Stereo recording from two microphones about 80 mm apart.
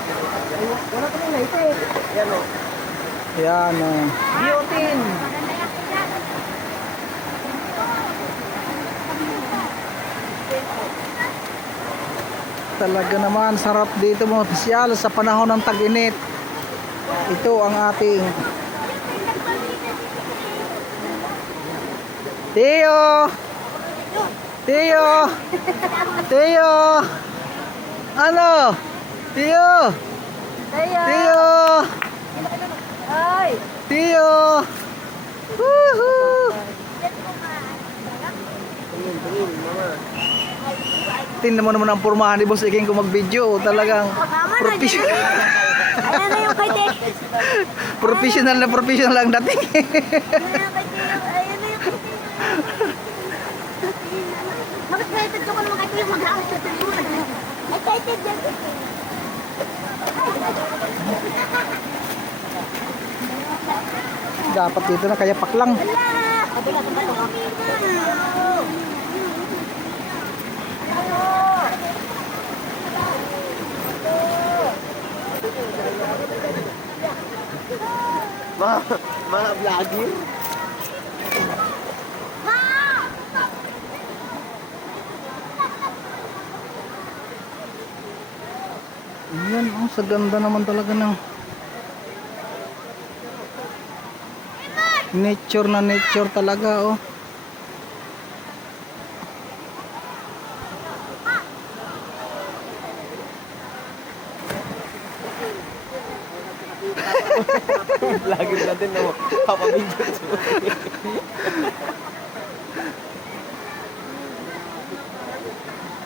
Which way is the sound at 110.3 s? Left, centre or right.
Left.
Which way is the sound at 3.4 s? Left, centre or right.
Left.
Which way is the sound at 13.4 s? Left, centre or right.
Left.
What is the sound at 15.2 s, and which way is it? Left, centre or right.
Speech, left.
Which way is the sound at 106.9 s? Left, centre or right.
Centre.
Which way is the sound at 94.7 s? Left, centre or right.
Centre.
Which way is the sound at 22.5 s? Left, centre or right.
Centre.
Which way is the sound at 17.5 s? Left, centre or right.
Left.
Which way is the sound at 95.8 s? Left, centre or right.
Centre.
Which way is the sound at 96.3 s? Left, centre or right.
Centre.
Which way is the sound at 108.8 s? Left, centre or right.
Centre.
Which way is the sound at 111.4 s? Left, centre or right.
Centre.